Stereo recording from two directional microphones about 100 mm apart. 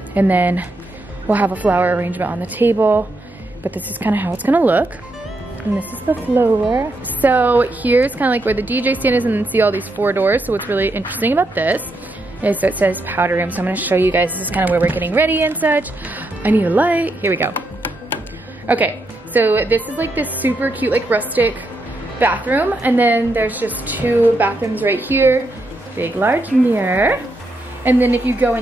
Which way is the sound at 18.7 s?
15° right (ahead or behind).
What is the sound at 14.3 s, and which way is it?
A woman's voice, 15° right (ahead or behind).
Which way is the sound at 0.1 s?
15° right (ahead or behind).